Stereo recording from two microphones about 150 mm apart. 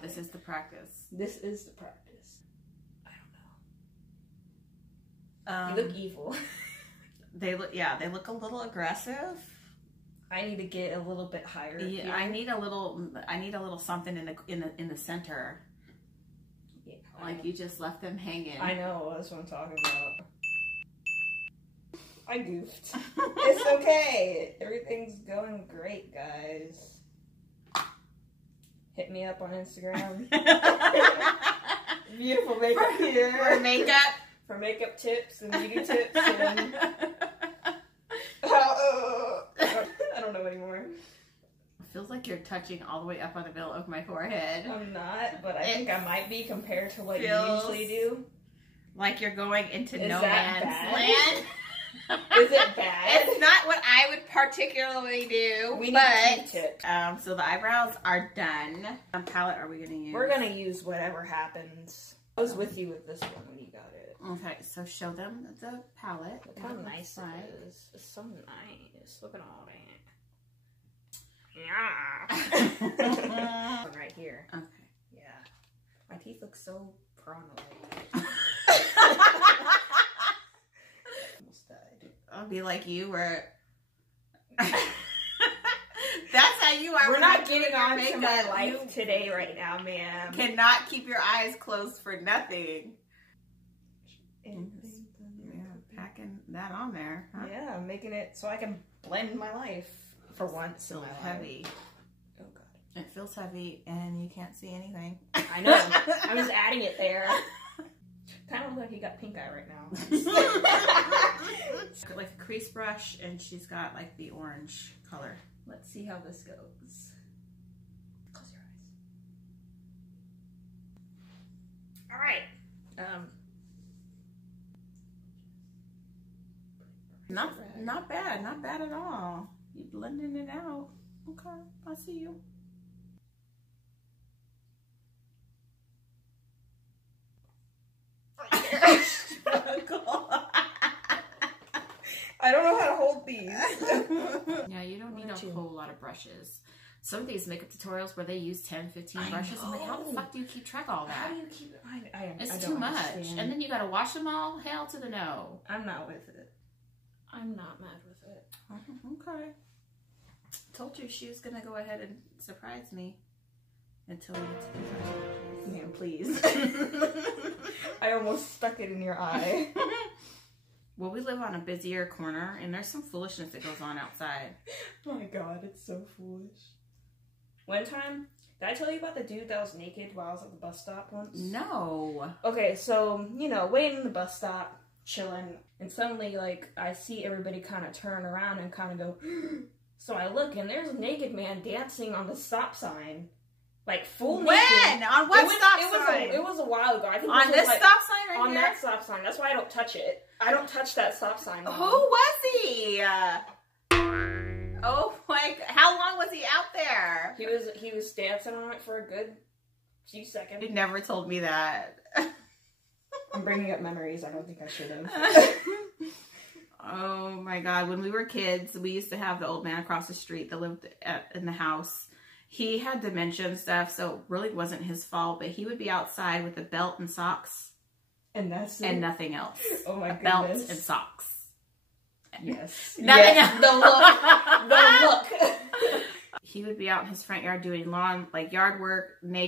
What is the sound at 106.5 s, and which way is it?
Speech, 20° right (ahead or behind).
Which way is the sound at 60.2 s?
15° right (ahead or behind).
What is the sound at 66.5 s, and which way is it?
Speech, 20° right (ahead or behind).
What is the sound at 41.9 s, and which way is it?
Speech, 10° left (ahead or behind).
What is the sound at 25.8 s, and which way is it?
Speech, 30° left (ahead or behind).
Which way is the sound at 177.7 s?
30° left (ahead or behind).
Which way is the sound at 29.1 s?
30° left (ahead or behind).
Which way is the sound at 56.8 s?
5° left (ahead or behind).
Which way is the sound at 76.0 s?
15° right (ahead or behind).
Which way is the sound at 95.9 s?
15° left (ahead or behind).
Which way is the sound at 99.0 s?
30° right (ahead or behind).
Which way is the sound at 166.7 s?
10° left (ahead or behind).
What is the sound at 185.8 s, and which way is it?
Speech, 35° left (ahead or behind).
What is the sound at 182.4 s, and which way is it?
Speech, 30° left (ahead or behind).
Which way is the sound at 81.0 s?
15° left (ahead or behind).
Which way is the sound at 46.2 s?
30° left (ahead or behind).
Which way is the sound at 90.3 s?
15° left (ahead or behind).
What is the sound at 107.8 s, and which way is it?
Cough, 25° left (ahead or behind).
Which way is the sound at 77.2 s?
15° right (ahead or behind).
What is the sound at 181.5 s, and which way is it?
Speech, 10° left (ahead or behind).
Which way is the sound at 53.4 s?
5° left (ahead or behind).